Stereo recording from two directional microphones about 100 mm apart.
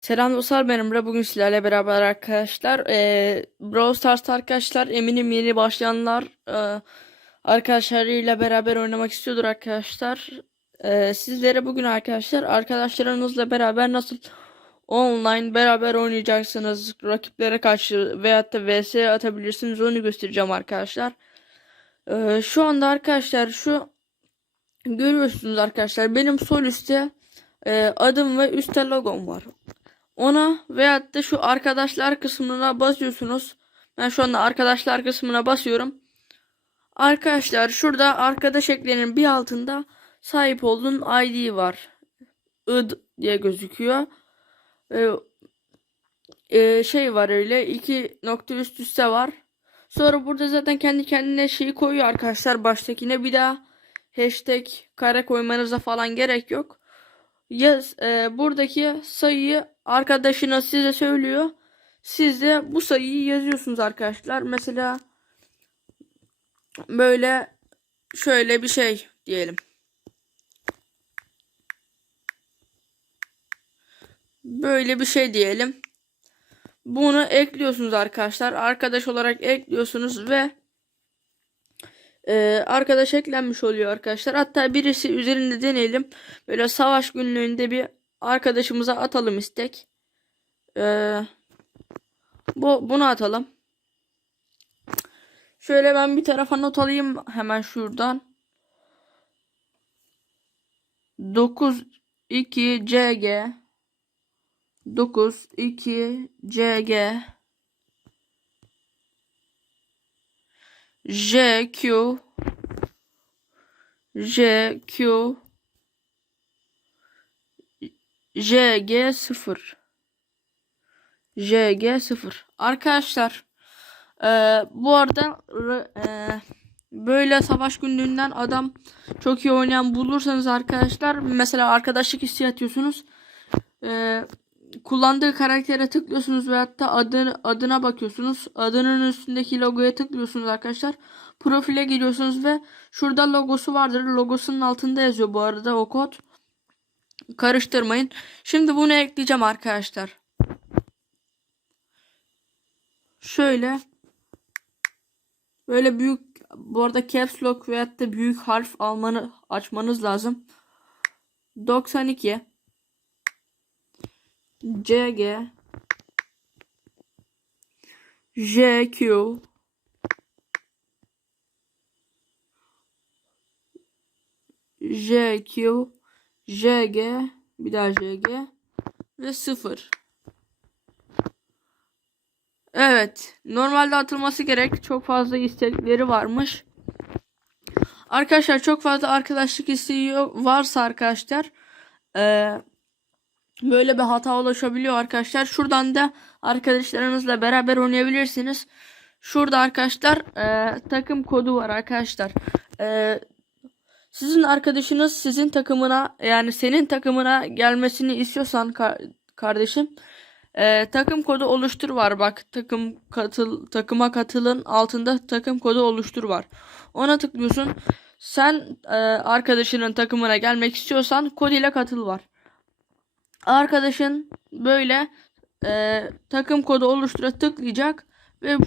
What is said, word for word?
Selam dostlar, ben Emre. Bugün sizlerle beraber arkadaşlar e, Brawl Stars'ta arkadaşlar eminim yeni başlayanlar e, arkadaşlarıyla beraber oynamak istiyordur arkadaşlar. E, sizlere bugün arkadaşlar arkadaşlarınızla beraber nasıl online beraber oynayacaksınız, rakiplere karşı veyahut da V S atabilirsiniz, onu göstereceğim arkadaşlar. E, şu anda arkadaşlar şu görüyorsunuz arkadaşlar, benim sol üstte e, adım ve üstte logom var. Ona veyahut da şu arkadaşlar kısmına basıyorsunuz. Ben şu anda arkadaşlar kısmına basıyorum. Arkadaşlar şurada arkadaş eklerinin bir altında sahip olduğun I D var. I D diye gözüküyor. Ee, e, şey var öyle. iki nokta üst üste var. Sonra burada zaten kendi kendine şeyi koyuyor arkadaşlar. Baştakine bir daha hashtag kare koymanıza falan gerek yok. Yaz, e, buradaki sayıyı arkadaşına size söylüyor. Siz de bu sayıyı yazıyorsunuz arkadaşlar. Mesela böyle şöyle bir şey diyelim. Böyle bir şey diyelim. Bunu ekliyorsunuz arkadaşlar. Arkadaş olarak ekliyorsunuz ve Ee, arkadaş eklenmiş oluyor arkadaşlar. Hatta birisi üzerinde deneyelim. Böyle savaş günlüğünde bir arkadaşımıza atalım istek. Ee, bu bunu atalım. Şöyle ben bir tarafa not alayım hemen şuradan. dokuz iki C G dokuz iki C G J Q J Q J G sıfır J G sıfır arkadaşlar. Ee, bu arada e, böyle savaş günlüğünden adam çok iyi oynayan bulursanız arkadaşlar, mesela arkadaşlık isteği atıyorsunuz. Ee, kullandığı karaktere tıklıyorsunuz ve hatta adını, adına bakıyorsunuz. Adının üstündeki logoya tıklıyorsunuz arkadaşlar. Profile giriyorsunuz ve şurada logosu vardır. Logosunun altında yazıyor bu arada o kod. Karıştırmayın. Şimdi bunu ekleyeceğim arkadaşlar. Şöyle. Böyle büyük, bu arada caps lock veyahut da büyük harf almanı açmanız lazım. doksan iki C G J Q J Q J G bir daha J G ve sıfır. Evet, normalde atılması gerek. Çok fazla istekleri varmış. Arkadaşlar çok fazla arkadaşlık isteği varsa arkadaşlar eee böyle bir hata ulaşabiliyor arkadaşlar. Şuradan da arkadaşlarınızla beraber oynayabilirsiniz. Şurada arkadaşlar e, takım kodu var arkadaşlar. E, sizin arkadaşınız sizin takımına, yani senin takımına gelmesini istiyorsan kar kardeşim e, takım kodu oluştur var. Bak, takım katıl takıma katılın altında takım kodu oluştur var. Ona tıklıyorsun. Sen e, arkadaşının takımına gelmek istiyorsan kod ile katıl var. Arkadaşın böyle e, takım kodu oluştura tıklayacak ve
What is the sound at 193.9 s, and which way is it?
Speech, 30° left (ahead or behind).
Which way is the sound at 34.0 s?
5° right (ahead or behind).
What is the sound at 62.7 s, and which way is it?
Speech, 10° left (ahead or behind).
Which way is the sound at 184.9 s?
10° right (ahead or behind).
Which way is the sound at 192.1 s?
10° left (ahead or behind).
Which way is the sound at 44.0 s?
30° left (ahead or behind).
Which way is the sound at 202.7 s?
30° right (ahead or behind).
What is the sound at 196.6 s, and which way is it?
Speech, 30° left (ahead or behind).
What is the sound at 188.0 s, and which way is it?
Speech, 5° right (ahead or behind).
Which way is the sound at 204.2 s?
60° right (ahead or behind).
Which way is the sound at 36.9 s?
10° left (ahead or behind).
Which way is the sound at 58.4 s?
45° left (ahead or behind).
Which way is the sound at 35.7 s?
5° left (ahead or behind).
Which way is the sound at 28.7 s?
20° left (ahead or behind).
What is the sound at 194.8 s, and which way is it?
Speech, centre (ahead or behind).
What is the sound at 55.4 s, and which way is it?
Speech, 5° left (ahead or behind).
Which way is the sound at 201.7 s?
10° left (ahead or behind).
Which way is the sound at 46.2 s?
30° left (ahead or behind).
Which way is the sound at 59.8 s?
20° left (ahead or behind).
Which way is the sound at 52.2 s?
30° left (ahead or behind).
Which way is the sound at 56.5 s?
15° left (ahead or behind).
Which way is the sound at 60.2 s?
10° left (ahead or behind).